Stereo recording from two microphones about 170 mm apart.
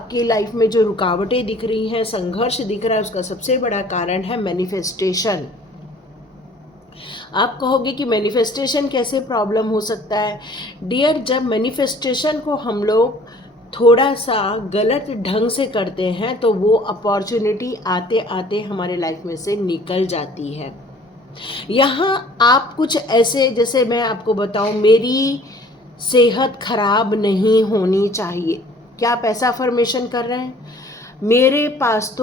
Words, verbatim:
आपकी लाइफ में जो रुकावटें दिख रही हैं, संघर्ष दिख रहा है, उसका सबसे बड़ा कारण है मैनिफेस्टेशन। आप कहोगे कि मैनिफेस्टेशन कैसे प्रॉब्लम हो सकता है? डियर, जब मैनिफेस्टेशन को हम लोग थोड़ा सा गलत ढंग से करते हैं तो वो अपॉर्चुनिटी आते आते हमारे लाइफ में से निकल जाती है। यहाँ आप कुछ ऐसे, जैसे मैं आपको बताऊँ, मेरी सेहत खराब नहीं होनी चाहिए, क्या आप ऐसा अफर्मेशन कर रहे हैं? मेरे पास तो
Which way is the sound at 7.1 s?
25° left (ahead or behind).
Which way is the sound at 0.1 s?
20° left (ahead or behind).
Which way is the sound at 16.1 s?
30° left (ahead or behind).